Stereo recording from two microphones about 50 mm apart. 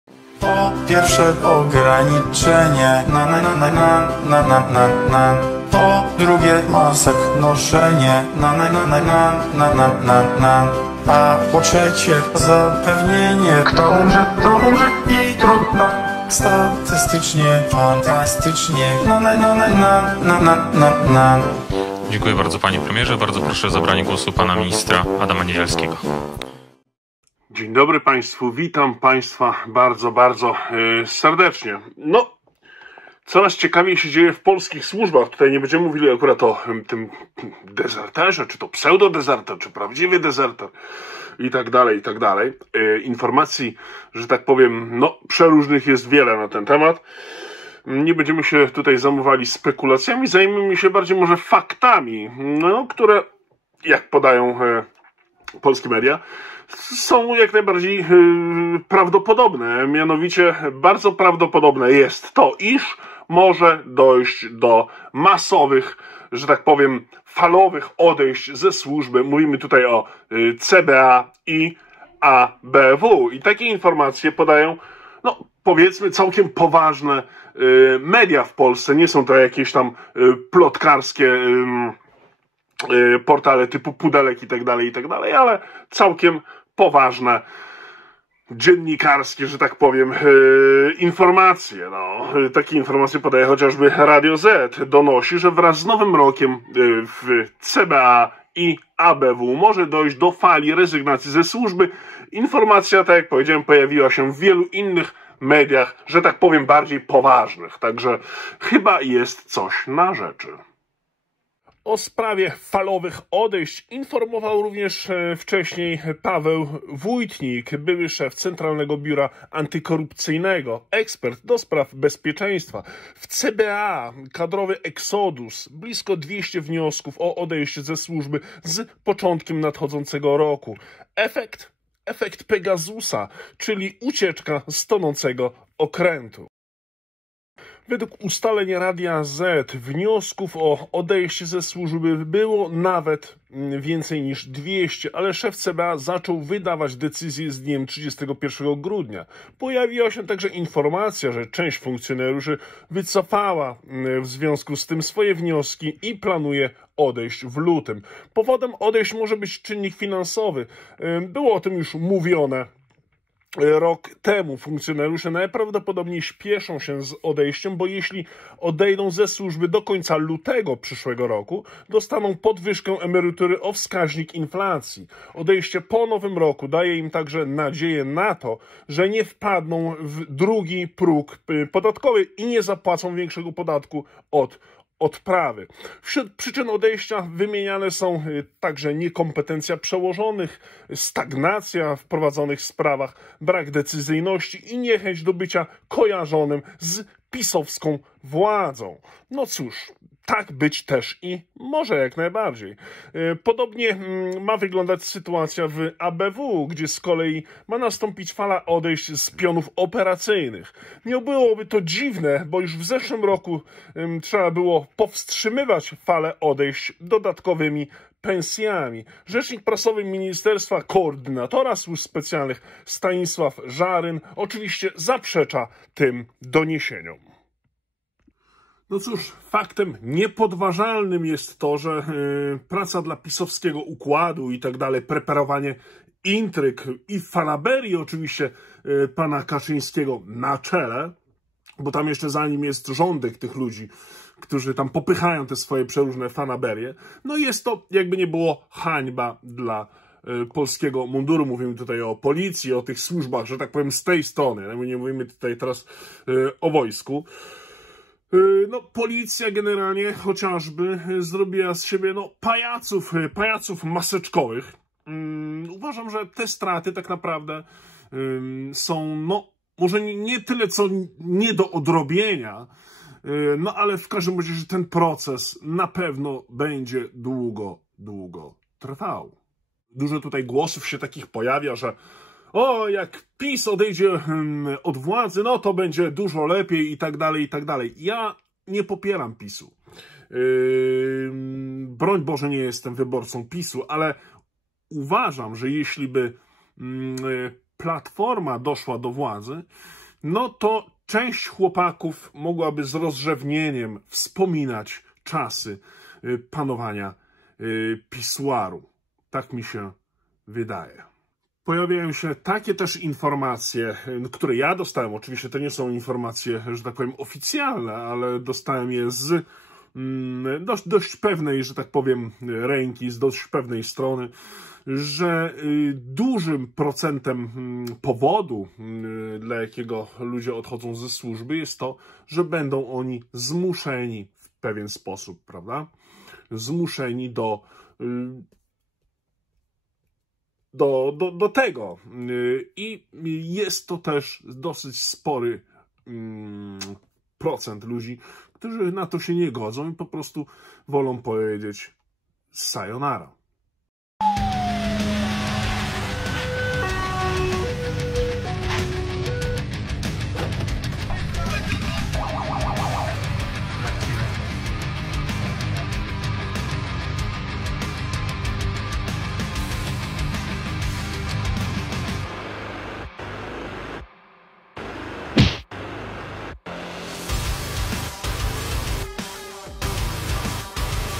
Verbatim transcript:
Po pierwsze ograniczenie, na na na na na na na na na. Po drugie masek noszenie, na na na na na na na na na. A po trzecie zapewnienie, kto umrze, to umrze i trudno. Statystycznie, fantastycznie, na na na na na na na na. Dziękuję bardzo panie premierze, bardzo proszę o zabranie głosu pana ministra Adama Niedzielskiego. Dzień dobry państwu, witam państwa bardzo, bardzo yy, serdecznie. No, coraz ciekawiej się dzieje w polskich służbach. Tutaj nie będziemy mówili akurat o tym dezerterze, czy to pseudodezerter, czy prawdziwy dezerter i tak dalej, i tak dalej. Yy, informacji, że tak powiem, no, przeróżnych jest wiele na ten temat. Nie będziemy się tutaj zajmowali spekulacjami, zajmiemy się bardziej może faktami, no, które, jak podają yy, polskie media, są jak najbardziej yy, prawdopodobne. Mianowicie bardzo prawdopodobne jest to, iż może dojść do masowych, że tak powiem, falowych odejść ze służby. Mówimy tutaj o yy, C B A i A B W. I takie informacje podają, no powiedzmy, całkiem poważne yy, media w Polsce. Nie są to jakieś tam yy, plotkarskie yy, yy, portale typu Pudelek i tak dalej, i tak dalej, ale całkiem poważne, dziennikarskie, że tak powiem, yy, informacje. No, takie informacje podaje chociażby Radio Z. Donosi, że wraz z Nowym Rokiem yy, w C B A i A B W może dojść do fali rezygnacji ze służby. Informacja, tak jak powiedziałem, pojawiła się w wielu innych mediach, że tak powiem, bardziej poważnych. Także chyba jest coś na rzeczy. O sprawie falowych odejść informował również wcześniej Paweł Wójtnik, były szef Centralnego Biura Antykorupcyjnego, ekspert do spraw bezpieczeństwa. W C B A kadrowy eksodus, blisko dwieście wniosków o odejście ze służby z początkiem nadchodzącego roku. Efekt? Efekt Pegasusa, czyli ucieczka z tonącego okrętu. Według ustaleń Radia Z wniosków o odejście ze służby było nawet więcej niż dwieście, ale szef C B A zaczął wydawać decyzje z dniem trzydziestego pierwszego grudnia. Pojawiła się także informacja, że część funkcjonariuszy wycofała w związku z tym swoje wnioski i planuje odejść w lutym. Powodem odejść może być czynnik finansowy. Było o tym już mówione rok temu. Funkcjonariusze najprawdopodobniej śpieszą się z odejściem, bo jeśli odejdą ze służby do końca lutego przyszłego roku, dostaną podwyżkę emerytury o wskaźnik inflacji. Odejście po nowym roku daje im także nadzieję na to, że nie wpadną w drugi próg podatkowy i nie zapłacą większego podatku od odprawy. Wśród przyczyn odejścia wymieniane są także niekompetencja przełożonych, stagnacja w prowadzonych sprawach, brak decyzyjności i niechęć do bycia kojarzonym z pisowską władzą. No cóż, tak być też i może jak najbardziej. Podobnie ma wyglądać sytuacja w A B W, gdzie z kolei ma nastąpić fala odejść z pionów operacyjnych. Nie byłoby to dziwne, bo już w zeszłym roku trzeba było powstrzymywać falę odejść dodatkowymi pensjami. Rzecznik prasowy Ministerstwa Koordynatora Służb Specjalnych Stanisław Żaryn oczywiście zaprzecza tym doniesieniom. No cóż, faktem niepodważalnym jest to, że yy, praca dla pisowskiego układu i tak dalej, preparowanie intryg i fanaberii oczywiście yy, pana Kaczyńskiego na czele, bo tam jeszcze za nim jest rządek tych ludzi, którzy tam popychają te swoje przeróżne fanaberie. No jest to, jakby nie było, hańba dla y, polskiego munduru. Mówimy tutaj o policji, o tych służbach, że tak powiem, z tej strony. No, nie mówimy tutaj teraz y, o wojsku. No, policja generalnie chociażby zrobiła z siebie no, pajaców, pajaców maseczkowych. Um, uważam, że te straty tak naprawdę um, są, no, może nie, nie tyle co nie do odrobienia, um, no ale w każdym razie, że ten proces na pewno będzie długo, długo trwał. Dużo tutaj głosów się takich pojawia, że o, jak PiS odejdzie hmm, od władzy, no to będzie dużo lepiej i tak dalej, i tak dalej. Ja nie popieram PiSu. Yy, broń Boże, nie jestem wyborcą PiSu, ale uważam, że jeśli by yy, Platforma doszła do władzy, no to część chłopaków mogłaby z rozrzewnieniem wspominać czasy yy, panowania yy, pisuaru. Tak mi się wydaje. Pojawiają się takie też informacje, które ja dostałem, oczywiście to nie są informacje, że tak powiem, oficjalne, ale dostałem je z mm, dość, dość pewnej, że tak powiem, ręki, z dość pewnej strony, że y, dużym procentem y, powodu, y, dla jakiego ludzie odchodzą ze służby, jest to, że będą oni zmuszeni w pewien sposób, prawda? Zmuszeni do... Y, Do, do, do tego. I jest to też dosyć spory mm, procent ludzi, którzy na to się nie godzą i po prostu wolą powiedzieć sayonara.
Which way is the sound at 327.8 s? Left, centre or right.
Right.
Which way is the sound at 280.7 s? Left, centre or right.
Centre.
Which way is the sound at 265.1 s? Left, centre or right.
Right.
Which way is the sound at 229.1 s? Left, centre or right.
Right.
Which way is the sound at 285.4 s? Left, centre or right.
Right.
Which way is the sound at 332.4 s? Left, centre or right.
Right.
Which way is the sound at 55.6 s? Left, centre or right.
Right.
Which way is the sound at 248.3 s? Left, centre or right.
Centre.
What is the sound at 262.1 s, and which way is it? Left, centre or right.
Speech, right.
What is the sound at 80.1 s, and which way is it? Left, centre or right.
Speech, right.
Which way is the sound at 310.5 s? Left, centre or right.
Right.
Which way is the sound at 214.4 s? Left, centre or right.
Right.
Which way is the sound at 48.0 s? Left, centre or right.
Right.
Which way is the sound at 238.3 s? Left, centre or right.
Right.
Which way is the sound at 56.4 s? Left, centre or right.
Right.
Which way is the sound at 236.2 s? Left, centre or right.
Right.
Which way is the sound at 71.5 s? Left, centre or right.
Right.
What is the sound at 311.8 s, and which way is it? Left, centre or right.
Speech, right.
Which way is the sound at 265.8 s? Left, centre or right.
Right.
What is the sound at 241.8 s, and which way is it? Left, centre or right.
Speech, right.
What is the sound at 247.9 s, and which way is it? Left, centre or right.
Speech, right.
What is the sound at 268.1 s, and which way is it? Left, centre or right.
Speech, right.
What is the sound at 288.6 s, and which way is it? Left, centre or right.
Speech, right.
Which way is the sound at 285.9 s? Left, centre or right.
Right.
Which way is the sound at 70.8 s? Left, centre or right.
Right.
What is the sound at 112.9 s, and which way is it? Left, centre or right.
A man's voice, right.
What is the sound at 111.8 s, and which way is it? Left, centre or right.
Speech, right.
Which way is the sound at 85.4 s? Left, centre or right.
Right.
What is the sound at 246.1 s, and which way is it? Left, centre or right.
Speech, right.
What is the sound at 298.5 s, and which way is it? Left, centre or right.
Speech, right.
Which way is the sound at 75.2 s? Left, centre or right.
Right.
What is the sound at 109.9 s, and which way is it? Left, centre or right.
Speech, right.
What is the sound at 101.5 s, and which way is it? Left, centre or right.
Speech, right.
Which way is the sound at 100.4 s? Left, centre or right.
Right.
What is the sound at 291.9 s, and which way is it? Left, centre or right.
Speech, right.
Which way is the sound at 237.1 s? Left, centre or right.
Right.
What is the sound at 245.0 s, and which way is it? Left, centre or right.
Speech, right.